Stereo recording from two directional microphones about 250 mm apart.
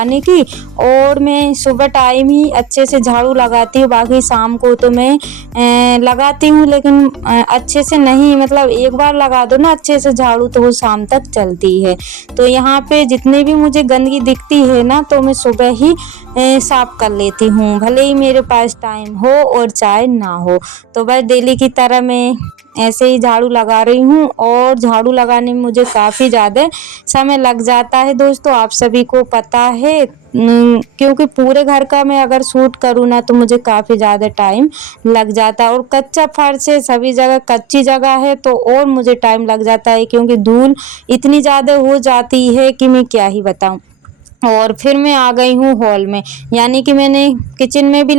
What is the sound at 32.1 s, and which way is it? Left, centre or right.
Speech, right.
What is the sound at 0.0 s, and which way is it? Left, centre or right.
Speech, right.